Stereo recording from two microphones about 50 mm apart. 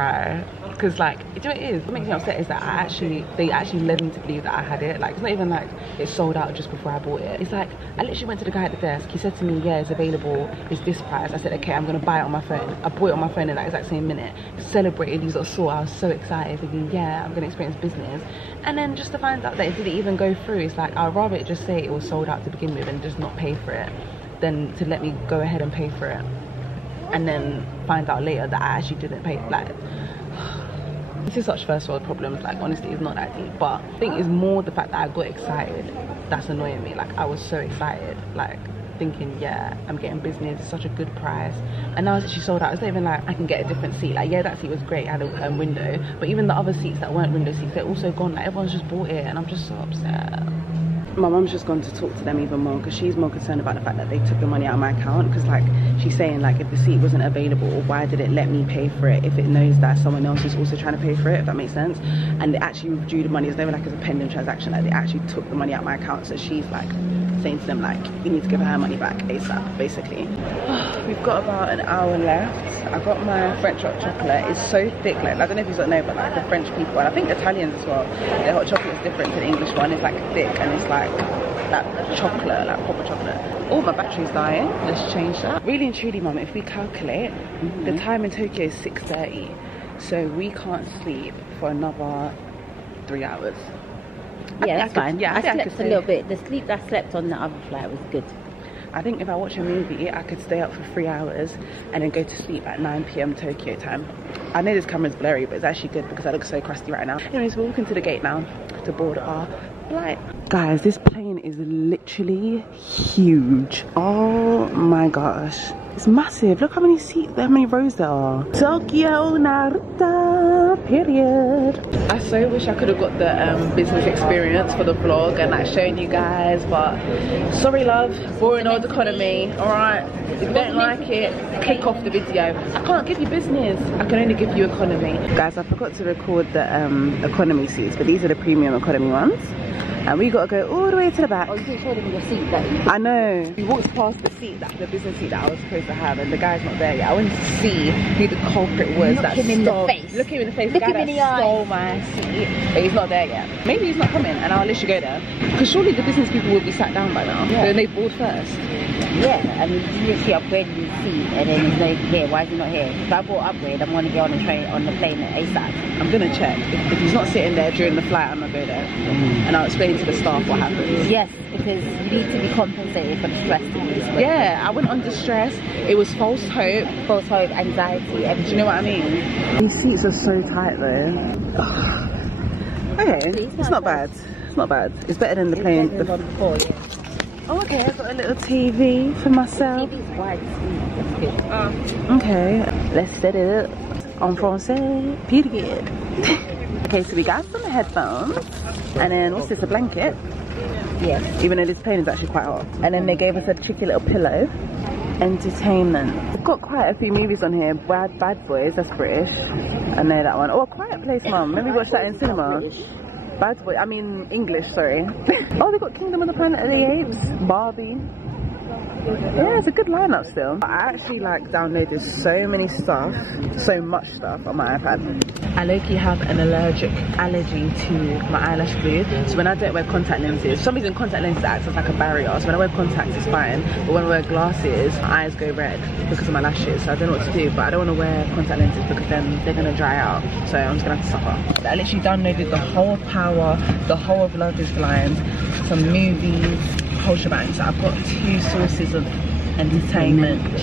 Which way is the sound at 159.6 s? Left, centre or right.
Right.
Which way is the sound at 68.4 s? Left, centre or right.
Right.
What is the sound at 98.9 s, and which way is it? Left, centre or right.
Speech, right.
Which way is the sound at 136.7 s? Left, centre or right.
Right.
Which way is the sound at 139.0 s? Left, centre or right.
Right.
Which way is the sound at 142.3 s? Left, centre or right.
Right.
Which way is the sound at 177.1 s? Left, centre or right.
Right.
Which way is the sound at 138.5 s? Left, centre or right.
Right.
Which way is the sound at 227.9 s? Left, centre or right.
Right.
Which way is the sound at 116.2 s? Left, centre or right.
Right.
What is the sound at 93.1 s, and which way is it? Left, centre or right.
Speech, right.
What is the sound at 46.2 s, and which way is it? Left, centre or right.
Speech, right.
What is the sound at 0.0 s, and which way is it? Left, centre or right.
Speech, right.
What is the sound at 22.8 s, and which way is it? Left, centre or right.
Speech, right.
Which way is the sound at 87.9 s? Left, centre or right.
Right.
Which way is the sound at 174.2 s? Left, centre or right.
Right.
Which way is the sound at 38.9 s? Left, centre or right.
Right.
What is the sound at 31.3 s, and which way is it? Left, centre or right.
Speech, right.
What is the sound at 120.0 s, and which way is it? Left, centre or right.
Speech, centre.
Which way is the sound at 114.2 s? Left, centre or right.
Right.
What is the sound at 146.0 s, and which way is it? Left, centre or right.
Speech, right.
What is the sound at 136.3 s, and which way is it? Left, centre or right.
A woman's voice, right.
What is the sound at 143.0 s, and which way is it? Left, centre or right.
Speech, right.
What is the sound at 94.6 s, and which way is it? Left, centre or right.
Speech, right.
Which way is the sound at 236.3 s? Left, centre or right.
Right.